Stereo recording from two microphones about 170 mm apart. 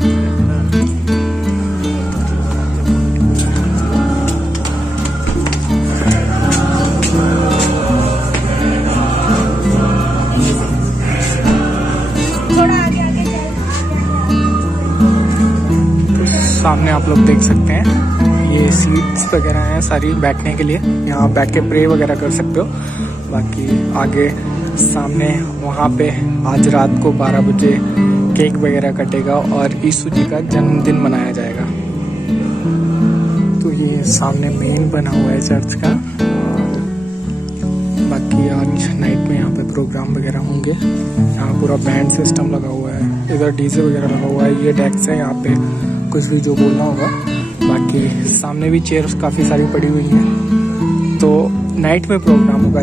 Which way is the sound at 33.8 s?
15° left (ahead or behind).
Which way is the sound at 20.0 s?
5° left (ahead or behind).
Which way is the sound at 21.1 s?
20° left (ahead or behind).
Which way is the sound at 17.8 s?
Centre (ahead or behind).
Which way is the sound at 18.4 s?
25° left (ahead or behind).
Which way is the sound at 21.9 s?
5° left (ahead or behind).